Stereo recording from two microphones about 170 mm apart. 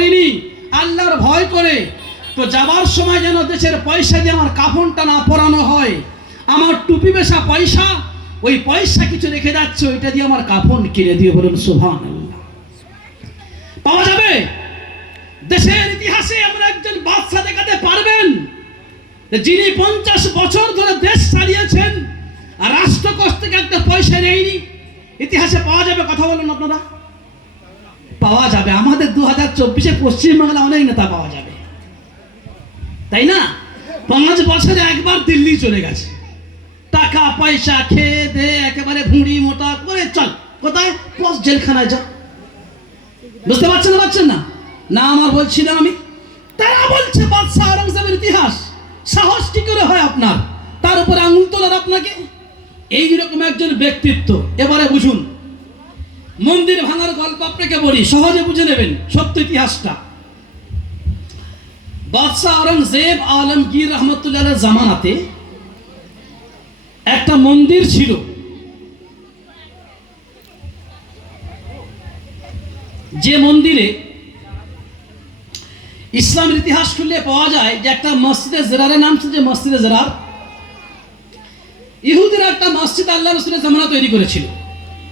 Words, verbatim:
আল্লাহর ভয় করে। তো যাবার সময় যেন দেশের পয়সা দিয়ে আমার কাফনটা না পরানো হয়, আমার টুপি বেশা পয়সা, ওই পয়সা কিছু রেখে যাচ্ছে, ওইটা দিয়ে আমার কাফন কিনে দিয়ে বলুন সুবহানাল্লাহ। পাওয়া যাবে? দেশের ইতিহাসে আমরা একজন বাদশা দেখাতে পারবেন যিনি পঞ্চাশ বছর ধরে দেশ চালিয়েছেন আর রাষ্ট্রকোষ থেকে একটা পয়সা নেয়নি? ইতিহাসে পাওয়া যাবে? কথা বলুন আপনারা। পাওয়া যাবে। আমাদের দু হাজার চব্বিশে পশ্চিমবাংলা অনেক নেতা পাওয়া যাবে, তাই না? পাঁচ বছরে একবার দিল্লি চলে গেছে, টাকা পয়সা খেয়ে দে একেবারে ভুঁড়ি মোটা করে চল কোথায়? পোস্ট জেলখানায় যা। বুঝতে পারছেন না? পারছেন না? না আমার বলছিলাম আমি। তারা বলছে বাদশা আওরঙ্গজেবের ইতিহাস। সাহস কি করে হয় আপনার? তার উপরে আঙুল তোলার আপনাকে? এইরকম একজন ব্যক্তিত্ব। এবারে বুঝুন, মন্দির ভাঙার গল্প আপনাকে বলি, সহজে বুঝে নেবেন সত্য ইতিহাসটা। বাদশা আওরঙ্গজেব আলমগীর রহমতুল্লাহ জামানাতে একটা মন্দির ছিল, যে মন্দিরে ইসলামের ইতিহাস খুললে পাওয়া যায় যে একটা মসজিদে জেরারের নাম ছিল যে মসজিদে জেরার। ইহুদিরা একটা মসজিদ আল্লাহ রাসূলের জামানা তৈরি করেছিল।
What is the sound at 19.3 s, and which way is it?
A man's voice, 55° right (ahead or behind).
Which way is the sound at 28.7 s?
55° right (ahead or behind).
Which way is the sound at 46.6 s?
55° right (ahead or behind).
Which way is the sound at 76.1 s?
55° right (ahead or behind).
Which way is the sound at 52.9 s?
55° right (ahead or behind).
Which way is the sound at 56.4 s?
55° right (ahead or behind).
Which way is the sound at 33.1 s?
55° right (ahead or behind).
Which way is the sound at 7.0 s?
55° right (ahead or behind).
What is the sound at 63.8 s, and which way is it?
Music, 55° right (ahead or behind).